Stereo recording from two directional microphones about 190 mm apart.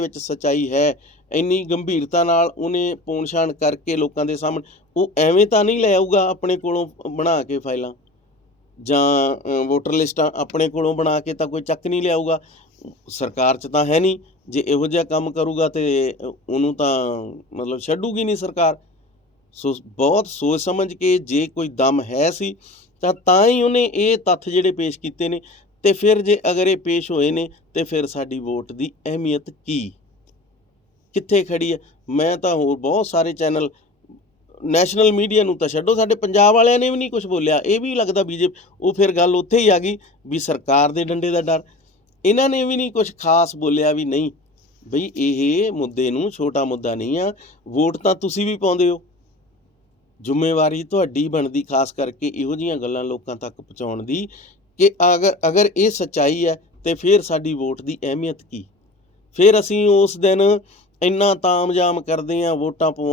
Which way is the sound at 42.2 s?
35° left (ahead or behind).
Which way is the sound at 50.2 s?
35° left (ahead or behind).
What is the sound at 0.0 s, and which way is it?
A man's voice, 35° left (ahead or behind).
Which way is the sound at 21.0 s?
35° left (ahead or behind).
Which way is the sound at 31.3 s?
35° left (ahead or behind).